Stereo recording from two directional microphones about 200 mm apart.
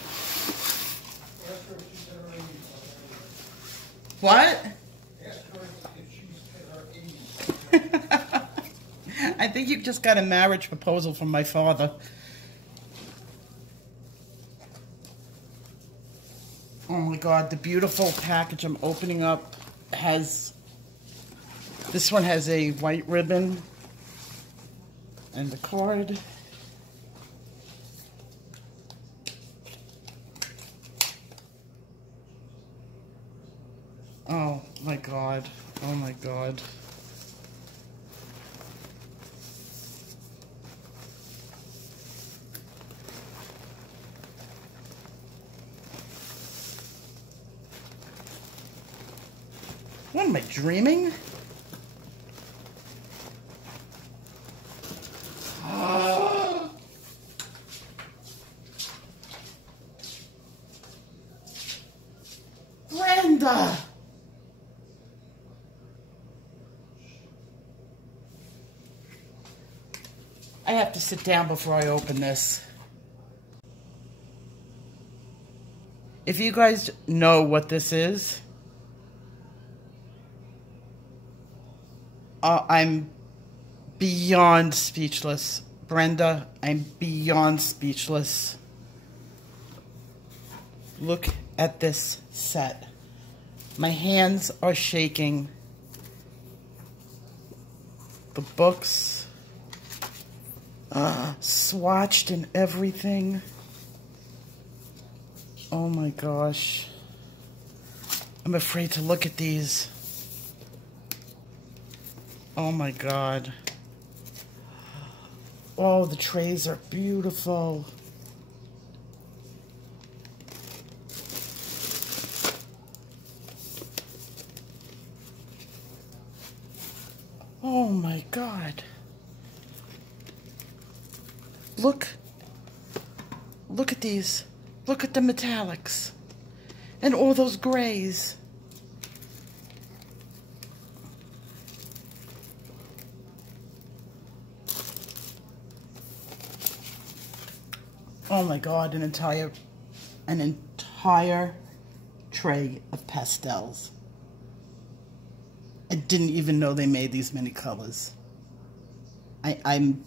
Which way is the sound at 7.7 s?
55° right (ahead or behind).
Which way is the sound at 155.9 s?
20° right (ahead or behind).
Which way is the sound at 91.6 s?
10° left (ahead or behind).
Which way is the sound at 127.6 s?
30° left (ahead or behind).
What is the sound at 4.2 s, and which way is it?
Speech, 55° right (ahead or behind).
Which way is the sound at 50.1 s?
50° right (ahead or behind).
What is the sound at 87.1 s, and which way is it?
Speech, 15° left (ahead or behind).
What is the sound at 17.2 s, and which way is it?
Speech, 50° right (ahead or behind).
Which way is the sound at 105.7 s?
20° left (ahead or behind).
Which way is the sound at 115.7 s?
25° left (ahead or behind).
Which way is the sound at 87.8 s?
Centre (ahead or behind).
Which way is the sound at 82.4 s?
5° left (ahead or behind).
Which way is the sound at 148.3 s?
20° left (ahead or behind).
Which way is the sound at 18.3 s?
35° right (ahead or behind).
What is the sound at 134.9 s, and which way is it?
A woman's voice, centre (ahead or behind).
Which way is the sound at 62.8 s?
15° left (ahead or behind).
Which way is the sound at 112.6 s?
5° left (ahead or behind).